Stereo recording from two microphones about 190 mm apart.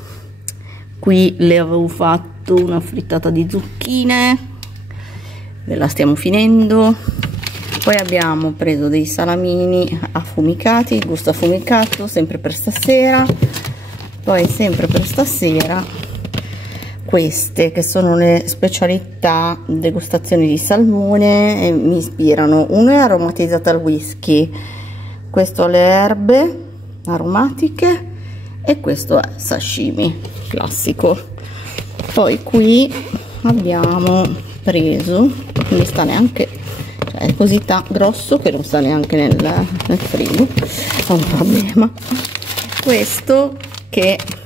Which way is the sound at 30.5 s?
30° left (ahead or behind).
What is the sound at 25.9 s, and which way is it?
Speech, 10° left (ahead or behind).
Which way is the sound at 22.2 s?
20° left (ahead or behind).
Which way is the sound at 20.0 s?
10° left (ahead or behind).